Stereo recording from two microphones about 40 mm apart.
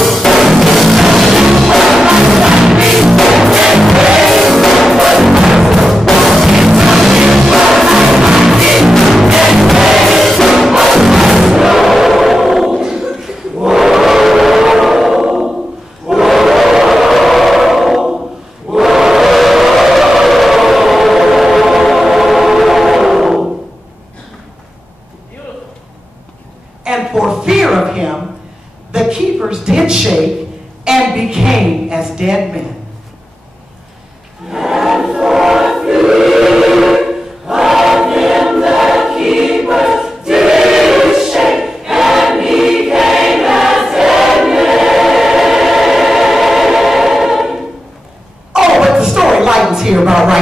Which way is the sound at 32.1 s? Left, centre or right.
Centre.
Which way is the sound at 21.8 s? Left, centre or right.
Centre.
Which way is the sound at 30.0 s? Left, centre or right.
Centre.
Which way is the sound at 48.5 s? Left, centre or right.
Centre.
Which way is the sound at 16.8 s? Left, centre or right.
Centre.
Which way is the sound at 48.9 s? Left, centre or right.
Centre.